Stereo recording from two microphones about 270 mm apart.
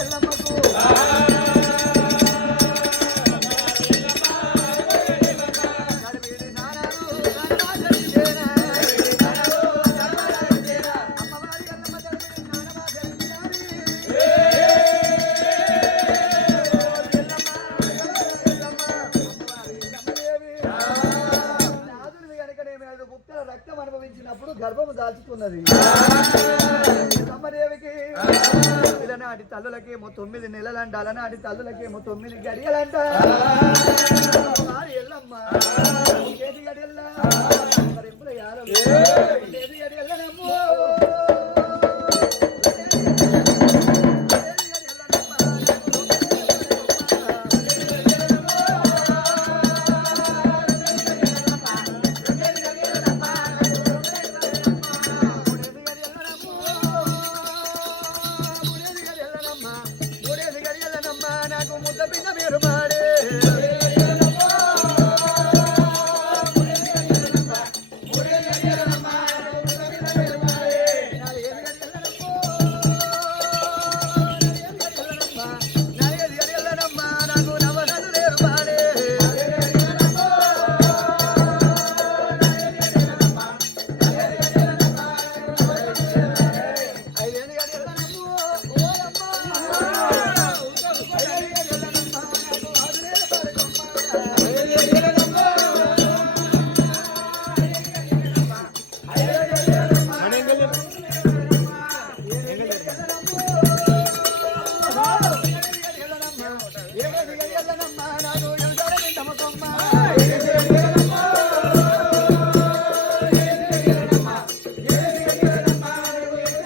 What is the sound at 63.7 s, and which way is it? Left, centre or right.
Music, left.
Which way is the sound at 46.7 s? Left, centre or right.
Centre.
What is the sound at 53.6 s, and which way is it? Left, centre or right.
Music, centre.